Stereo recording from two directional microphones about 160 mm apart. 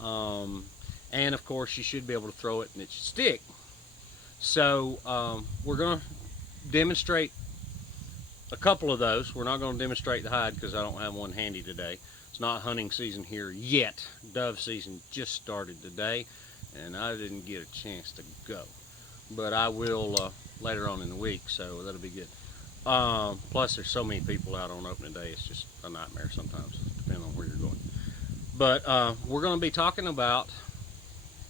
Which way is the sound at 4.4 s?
10° left (ahead or behind).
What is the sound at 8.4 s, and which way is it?
Speech, 15° left (ahead or behind).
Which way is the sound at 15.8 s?
15° left (ahead or behind).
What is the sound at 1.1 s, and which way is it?
Speech, 15° left (ahead or behind).